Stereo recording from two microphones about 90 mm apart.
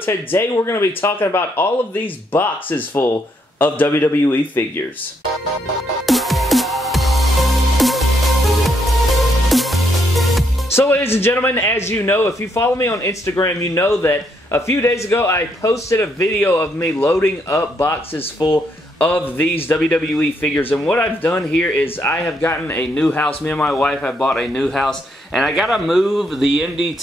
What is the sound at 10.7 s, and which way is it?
Speech, 25° left (ahead or behind).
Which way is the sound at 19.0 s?
20° left (ahead or behind).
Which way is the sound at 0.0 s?
25° left (ahead or behind).